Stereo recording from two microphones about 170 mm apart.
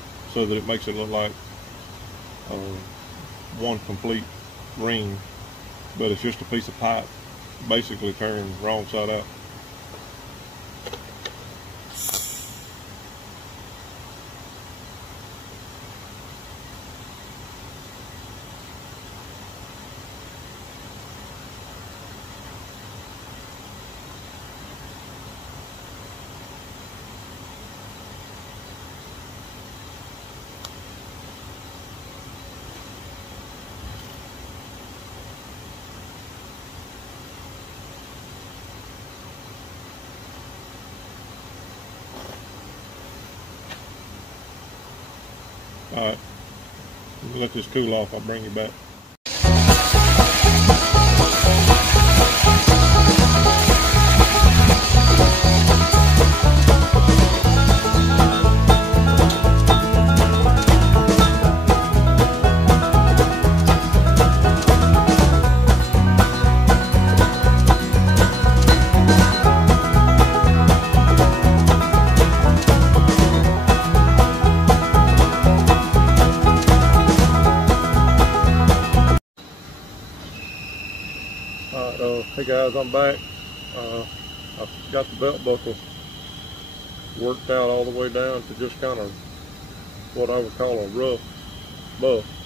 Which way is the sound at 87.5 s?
30° right (ahead or behind).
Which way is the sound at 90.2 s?
30° right (ahead or behind).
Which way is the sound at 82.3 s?
25° right (ahead or behind).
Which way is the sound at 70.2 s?
Centre (ahead or behind).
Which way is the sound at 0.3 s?
30° right (ahead or behind).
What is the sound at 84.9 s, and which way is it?
Speech, 25° right (ahead or behind).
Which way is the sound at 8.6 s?
30° right (ahead or behind).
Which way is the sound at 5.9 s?
35° right (ahead or behind).